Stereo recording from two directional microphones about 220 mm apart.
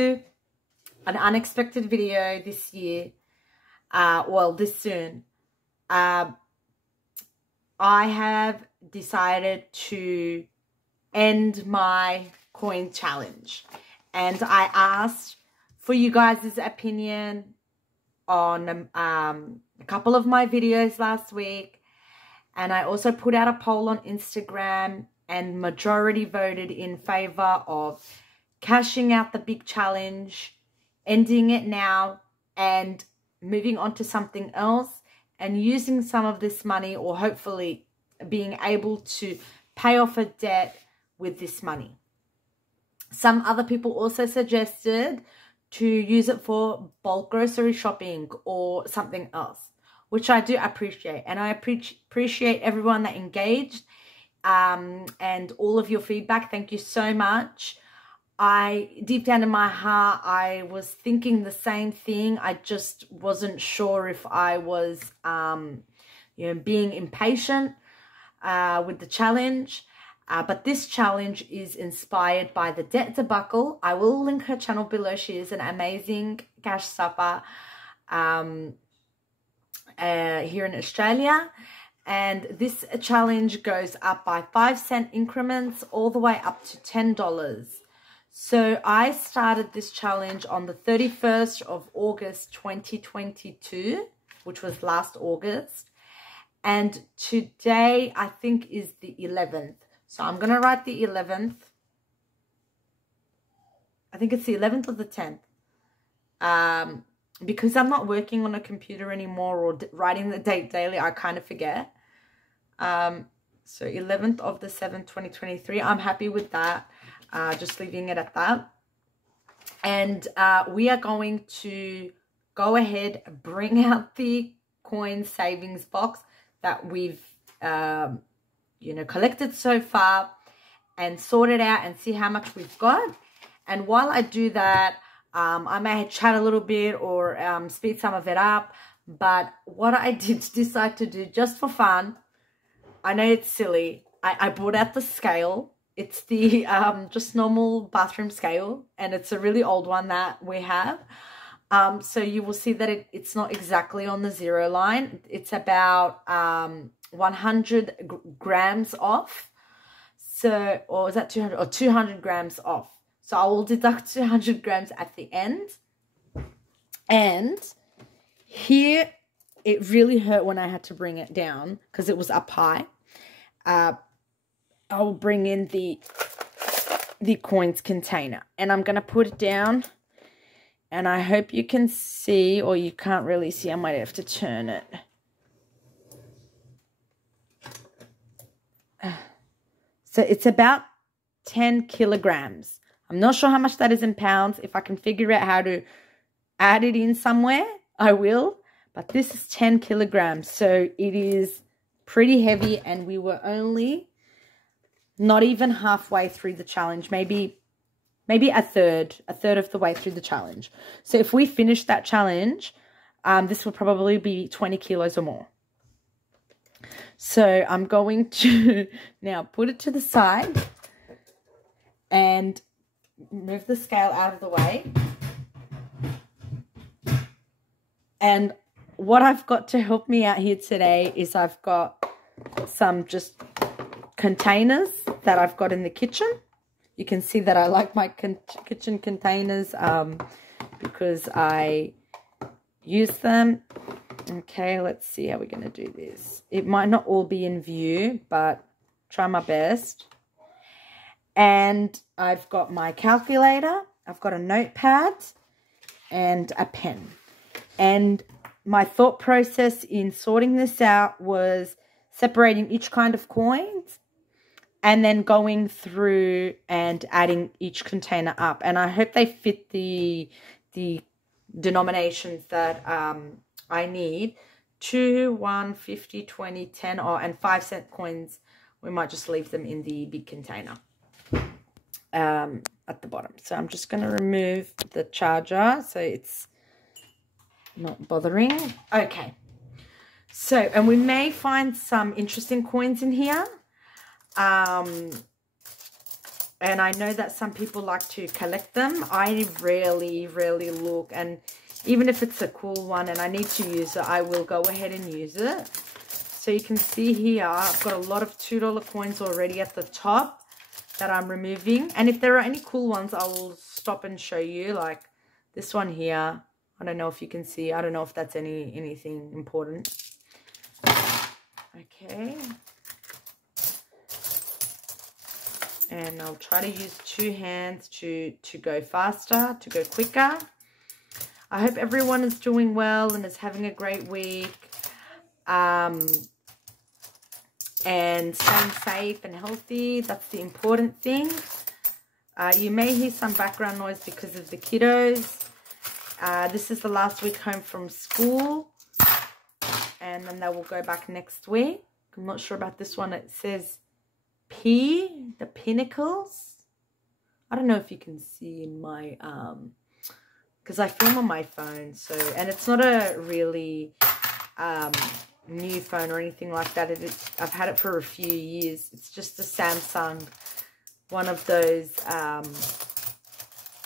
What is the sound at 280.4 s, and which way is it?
Speech, centre (ahead or behind).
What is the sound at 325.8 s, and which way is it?
Speech, centre (ahead or behind).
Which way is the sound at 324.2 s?
Centre (ahead or behind).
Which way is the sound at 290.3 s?
Centre (ahead or behind).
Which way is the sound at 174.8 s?
25° left (ahead or behind).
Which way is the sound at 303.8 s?
5° right (ahead or behind).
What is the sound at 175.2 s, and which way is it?
A woman's voice, 5° left (ahead or behind).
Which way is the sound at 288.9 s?
Centre (ahead or behind).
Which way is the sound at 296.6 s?
5° right (ahead or behind).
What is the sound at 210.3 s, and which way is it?
Speech, 20° right (ahead or behind).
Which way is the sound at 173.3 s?
45° left (ahead or behind).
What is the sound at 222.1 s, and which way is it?
A woman's voice, 20° left (ahead or behind).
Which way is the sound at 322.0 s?
Centre (ahead or behind).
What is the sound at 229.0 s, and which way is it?
Speech, centre (ahead or behind).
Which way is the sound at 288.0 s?
15° left (ahead or behind).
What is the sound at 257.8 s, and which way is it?
Speech, 20° right (ahead or behind).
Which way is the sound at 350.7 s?
5° right (ahead or behind).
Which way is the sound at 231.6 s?
5° right (ahead or behind).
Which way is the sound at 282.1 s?
Centre (ahead or behind).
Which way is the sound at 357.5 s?
5° right (ahead or behind).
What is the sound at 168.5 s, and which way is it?
Speech, 35° left (ahead or behind).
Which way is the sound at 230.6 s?
35° left (ahead or behind).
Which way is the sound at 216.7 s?
Centre (ahead or behind).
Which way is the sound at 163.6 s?
5° right (ahead or behind).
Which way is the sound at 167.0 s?
25° left (ahead or behind).